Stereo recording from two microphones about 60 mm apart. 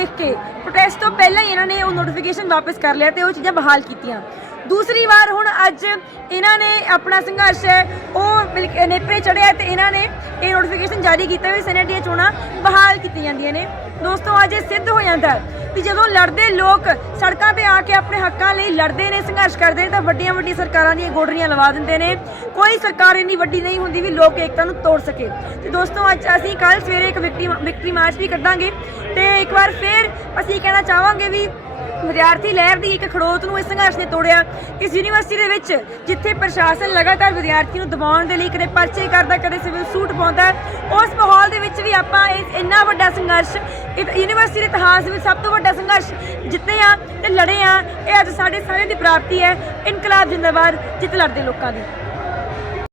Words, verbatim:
ਕੇ protest ਤੋਂ ਪਹਿਲਾਂ ਹੀ ਇਹਨਾਂ ਨੇ ਉਹ ਨੋਟੀਫਿਕੇਸ਼ਨ ਵਾਪਸ ਕਰ ਲਿਆ ਤੇ ਉਹ ਚੀਜ਼ਾਂ ਬਹਾਲ ਕੀਤੀਆਂ। दूसरी बार हुण अज इन्हां ने अपना संघर्ष है वो नेपरे चढ़िया तो इन्हां ने ये नोटिफिकेशन जारी किया भी सैनेट दी चोणां बहाल की जांदियां ने। दोस्तों अज सिद्ध हो जाता है कि जदों लड़दे लोग सड़कों पर आके अपने हकों लिए लड़ते हैं संघर्ष करते हैं तो वड्डियां वड्डी सरकारां दी गोडरियां लवा दिंदे ने। कोई सरकार इन्नी वड्डी नहीं हुंदी भी लोक एकता नूं तोड़ सके। तो दोस्तों अज असीं कल सवेरे एक विक्ट्री विक्ट्री मार्च भी कड्डांगे तो एक बार फिर असीं कहना चाहांगे भी विद्यार्थी लहर की एक खड़ोत नूं इस संघर्ष ने तोड़िया। इस यूनीवर्सिटी दे विच जिथे प्रशासन लगातार विद्यार्थी नूं दबाउण दे लई कदे परचे करदा कदे सिविल सूट पाउंदा उस माहौल दे विच भी आपां इन्ना वड्डा संघर्ष यूनीवर्सिटी दे इतिहास विच सब तो वड्डा संघर्ष जिते आ ते लड़े आ। ये अज साडे सारिਆਂ दी प्राप्ति है। इनकलाब जिंदाबाद, जित लड़दे लोकां दी।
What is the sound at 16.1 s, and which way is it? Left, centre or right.
Speech, left.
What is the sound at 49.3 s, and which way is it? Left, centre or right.
A woman's voice, left.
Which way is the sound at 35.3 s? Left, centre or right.
Left.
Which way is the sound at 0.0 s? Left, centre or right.
Left.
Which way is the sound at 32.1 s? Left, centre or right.
Left.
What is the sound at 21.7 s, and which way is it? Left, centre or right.
Speech, left.